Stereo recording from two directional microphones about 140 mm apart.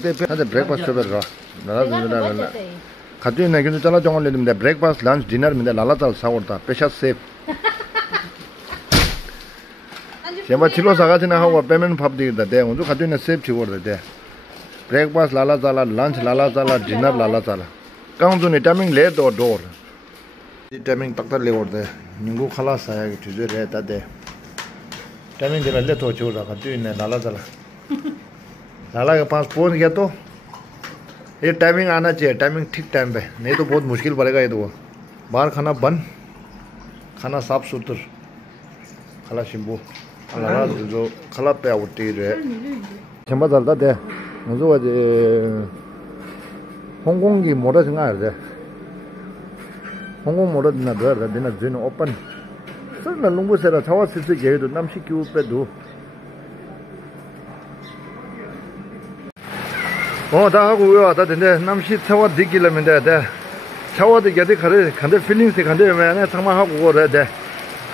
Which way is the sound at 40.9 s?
10° right (ahead or behind).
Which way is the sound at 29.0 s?
15° right (ahead or behind).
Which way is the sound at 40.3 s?
5° left (ahead or behind).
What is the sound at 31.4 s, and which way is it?
A man's voice, 15° right (ahead or behind).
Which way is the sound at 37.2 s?
10° right (ahead or behind).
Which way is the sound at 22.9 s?
15° right (ahead or behind).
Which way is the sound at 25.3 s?
10° right (ahead or behind).